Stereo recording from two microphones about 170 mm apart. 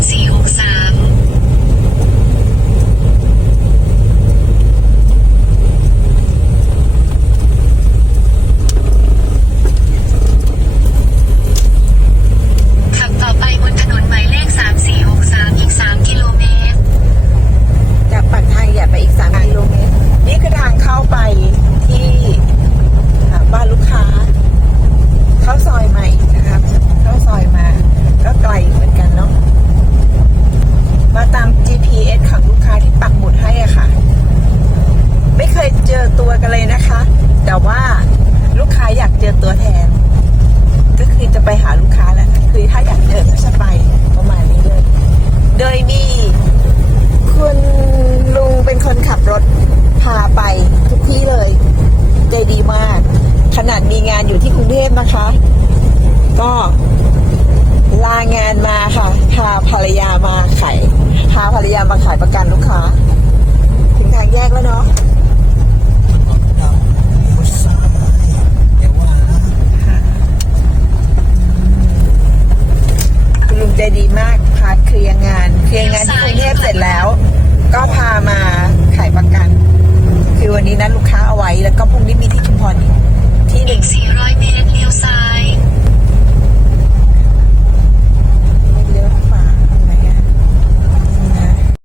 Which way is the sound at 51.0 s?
25° left (ahead or behind).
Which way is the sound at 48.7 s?
25° left (ahead or behind).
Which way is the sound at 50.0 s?
20° left (ahead or behind).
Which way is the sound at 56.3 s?
35° left (ahead or behind).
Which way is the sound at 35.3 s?
Centre (ahead or behind).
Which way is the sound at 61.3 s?
25° left (ahead or behind).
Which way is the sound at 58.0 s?
35° left (ahead or behind).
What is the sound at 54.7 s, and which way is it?
Music, 25° left (ahead or behind).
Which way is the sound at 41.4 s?
5° right (ahead or behind).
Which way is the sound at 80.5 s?
Centre (ahead or behind).